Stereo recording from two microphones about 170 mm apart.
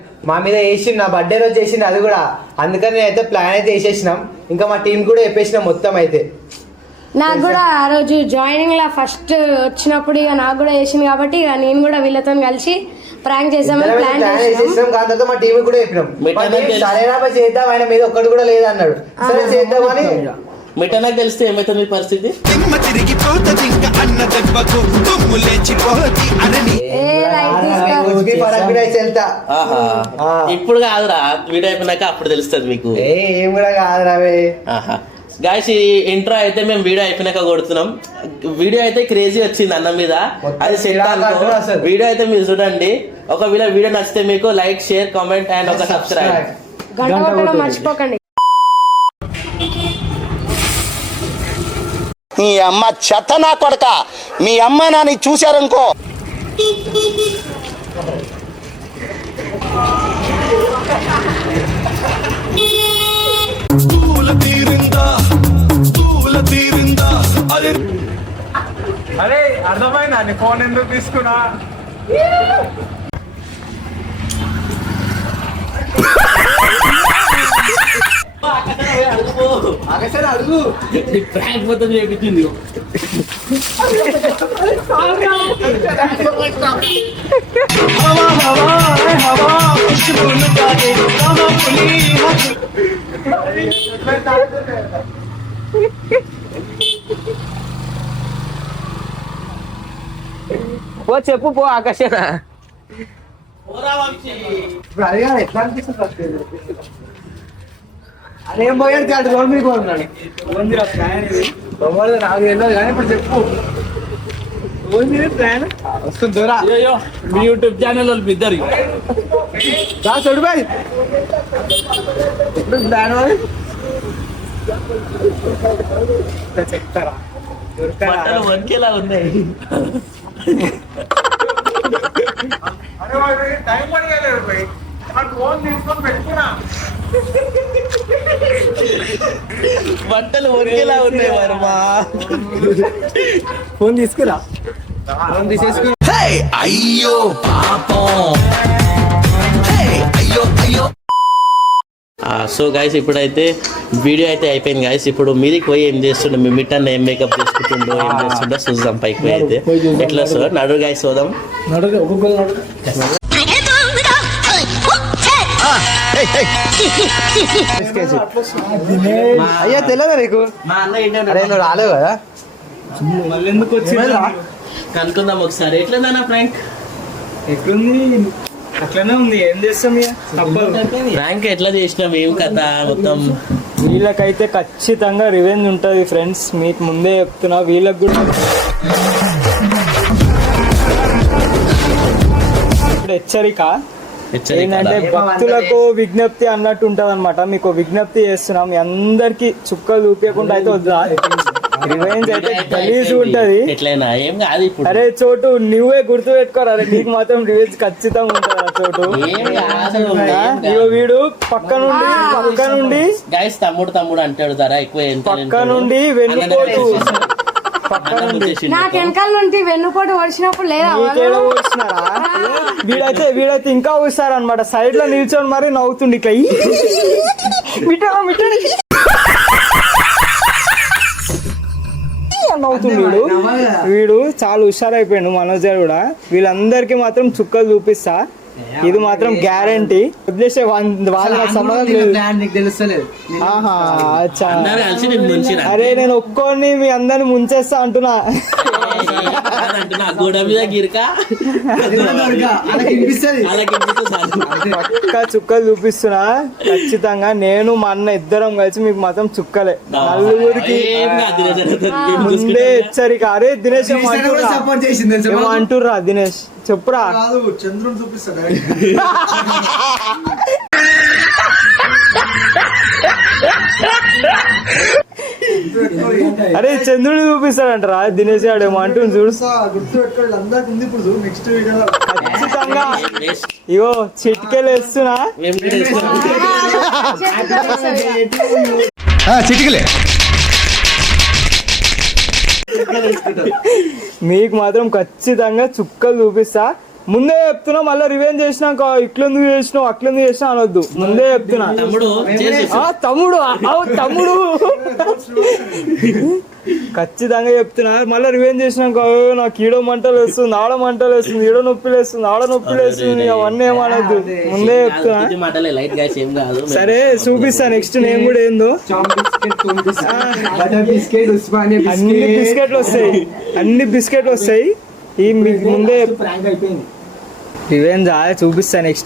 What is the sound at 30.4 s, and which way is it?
A man's voice, 10° left (ahead or behind).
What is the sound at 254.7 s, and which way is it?
Speech, centre (ahead or behind).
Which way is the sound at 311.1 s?
25° left (ahead or behind).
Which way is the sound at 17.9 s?
5° right (ahead or behind).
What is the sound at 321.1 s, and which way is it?
A man's voice, 30° left (ahead or behind).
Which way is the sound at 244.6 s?
80° left.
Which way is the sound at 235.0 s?
55° left (ahead or behind).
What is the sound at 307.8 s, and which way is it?
A man's voice, 65° left (ahead or behind).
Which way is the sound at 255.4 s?
20° right (ahead or behind).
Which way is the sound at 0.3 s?
10° right (ahead or behind).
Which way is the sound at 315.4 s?
20° left (ahead or behind).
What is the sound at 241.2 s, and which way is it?
A man's voice, 60° left (ahead or behind).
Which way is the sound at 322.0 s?
45° left (ahead or behind).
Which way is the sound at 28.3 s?
15° left (ahead or behind).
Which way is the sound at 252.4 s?
60° left (ahead or behind).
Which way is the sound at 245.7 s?
25° left (ahead or behind).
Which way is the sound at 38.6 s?
10° right (ahead or behind).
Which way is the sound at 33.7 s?
10° left (ahead or behind).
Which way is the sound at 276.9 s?
5° left (ahead or behind).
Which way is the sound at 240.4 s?
30° left (ahead or behind).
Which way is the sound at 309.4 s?
45° left (ahead or behind).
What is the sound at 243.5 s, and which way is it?
Speech, 30° left (ahead or behind).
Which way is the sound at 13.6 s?
30° right (ahead or behind).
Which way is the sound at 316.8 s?
75° left (ahead or behind).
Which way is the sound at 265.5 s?
Centre (ahead or behind).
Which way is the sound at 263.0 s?
25° right (ahead or behind).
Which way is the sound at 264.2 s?
60° left (ahead or behind).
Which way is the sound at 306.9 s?
20° left (ahead or behind).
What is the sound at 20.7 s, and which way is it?
Speech, 20° left (ahead or behind).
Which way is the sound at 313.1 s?
25° left (ahead or behind).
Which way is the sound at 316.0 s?
40° left (ahead or behind).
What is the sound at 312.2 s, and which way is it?
A man's voice, 10° left (ahead or behind).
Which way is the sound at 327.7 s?
65° left (ahead or behind).